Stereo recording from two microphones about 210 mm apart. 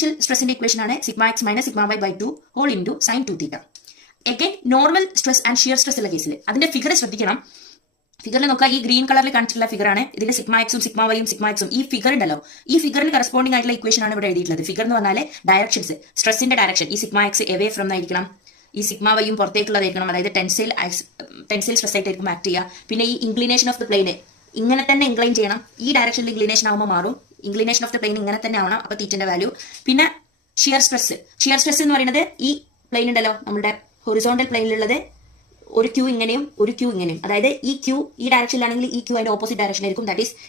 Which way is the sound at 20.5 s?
50° left (ahead or behind).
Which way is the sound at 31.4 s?
35° left (ahead or behind).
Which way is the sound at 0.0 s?
50° left (ahead or behind).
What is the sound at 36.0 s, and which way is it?
Speech, 35° left (ahead or behind).